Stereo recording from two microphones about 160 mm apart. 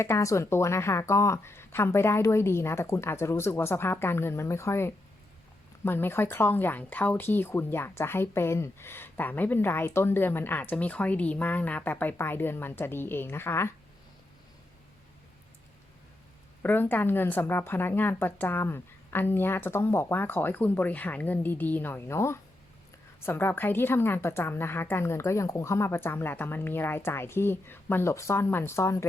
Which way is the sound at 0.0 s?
20° left (ahead or behind).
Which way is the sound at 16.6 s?
10° left (ahead or behind).